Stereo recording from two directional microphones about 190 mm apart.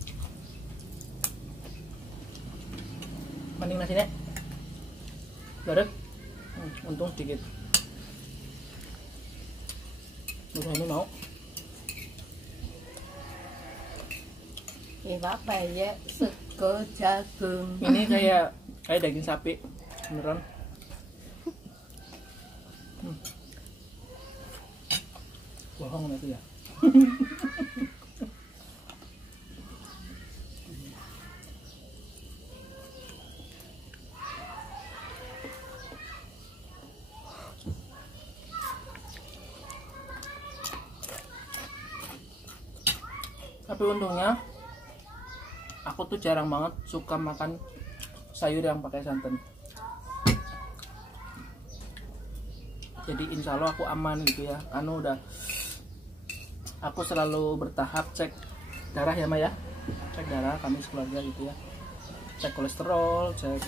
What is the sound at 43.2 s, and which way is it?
Dog, 10° left (ahead or behind).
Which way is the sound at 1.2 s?
15° right (ahead or behind).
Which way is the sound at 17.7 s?
Centre (ahead or behind).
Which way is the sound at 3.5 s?
5° left (ahead or behind).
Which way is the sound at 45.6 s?
10° left (ahead or behind).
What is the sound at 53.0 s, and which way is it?
Speech, 10° left (ahead or behind).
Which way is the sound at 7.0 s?
10° left (ahead or behind).